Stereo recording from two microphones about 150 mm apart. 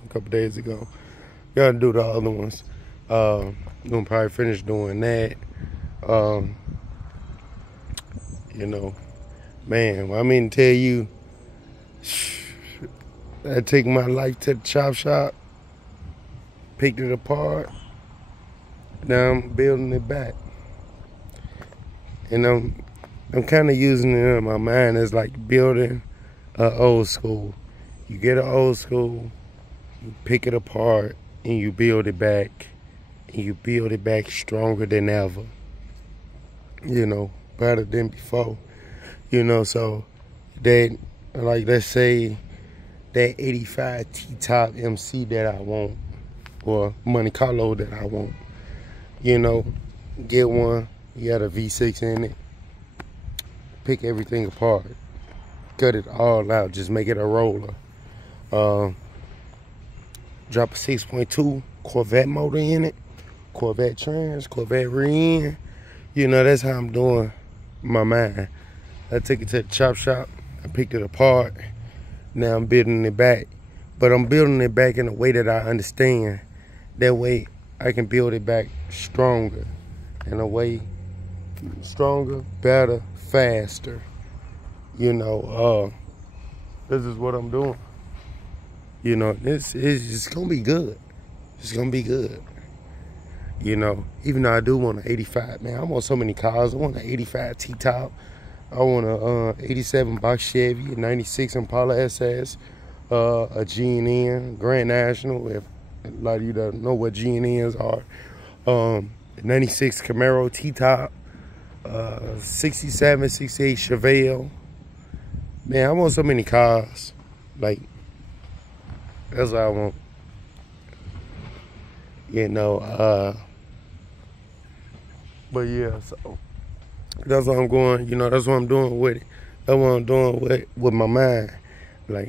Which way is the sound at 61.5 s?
20° right (ahead or behind).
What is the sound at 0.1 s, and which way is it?
Speech, 10° right (ahead or behind).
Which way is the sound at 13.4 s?
10° right (ahead or behind).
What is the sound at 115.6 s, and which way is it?
Speech, 20° right (ahead or behind).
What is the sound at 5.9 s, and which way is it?
Speech, 20° right (ahead or behind).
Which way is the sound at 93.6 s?
15° right (ahead or behind).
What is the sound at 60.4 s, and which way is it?
Speech, 15° right (ahead or behind).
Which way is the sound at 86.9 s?
25° right (ahead or behind).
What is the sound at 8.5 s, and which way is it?
Speech, centre (ahead or behind).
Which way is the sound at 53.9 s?
25° right (ahead or behind).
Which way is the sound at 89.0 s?
15° right (ahead or behind).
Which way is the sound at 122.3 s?
10° right (ahead or behind).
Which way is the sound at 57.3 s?
35° right (ahead or behind).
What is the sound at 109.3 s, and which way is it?
Speech, 10° right (ahead or behind).